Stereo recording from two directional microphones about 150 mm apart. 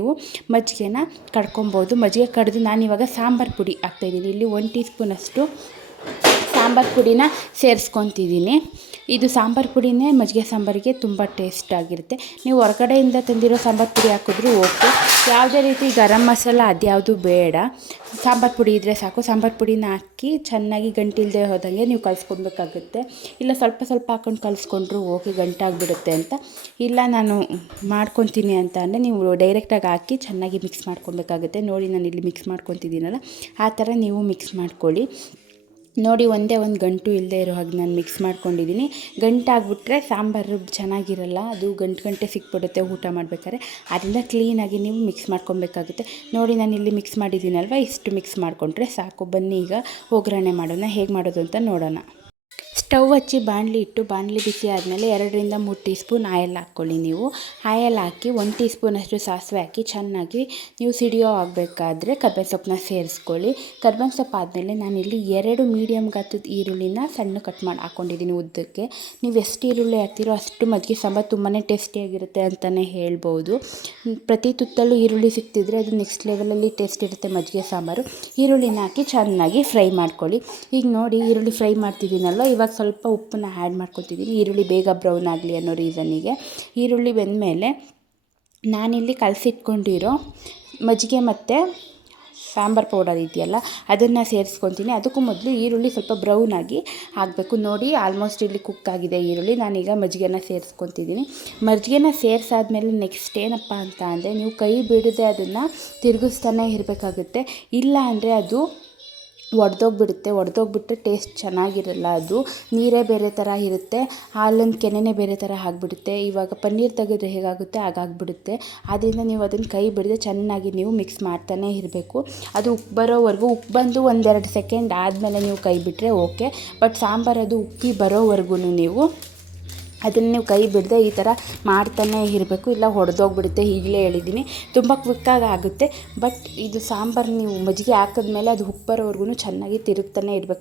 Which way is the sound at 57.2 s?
40° right (ahead or behind).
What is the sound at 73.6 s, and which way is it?
Speech, 25° right (ahead or behind).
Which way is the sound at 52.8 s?
60° right (ahead or behind).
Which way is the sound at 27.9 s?
60° right (ahead or behind).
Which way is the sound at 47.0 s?
45° right (ahead or behind).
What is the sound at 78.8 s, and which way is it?
Speech, 40° right (ahead or behind).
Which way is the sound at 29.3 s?
60° right (ahead or behind).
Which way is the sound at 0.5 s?
45° right (ahead or behind).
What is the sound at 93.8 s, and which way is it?
A woman's voice, 40° right (ahead or behind).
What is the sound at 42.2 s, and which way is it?
A woman's voice, 45° right (ahead or behind).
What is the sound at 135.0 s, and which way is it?
A woman's voice, 45° right (ahead or behind).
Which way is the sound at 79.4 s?
50° right (ahead or behind).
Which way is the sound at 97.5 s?
20° right (ahead or behind).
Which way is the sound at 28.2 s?
50° right (ahead or behind).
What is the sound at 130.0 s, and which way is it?
Speech, 10° right (ahead or behind).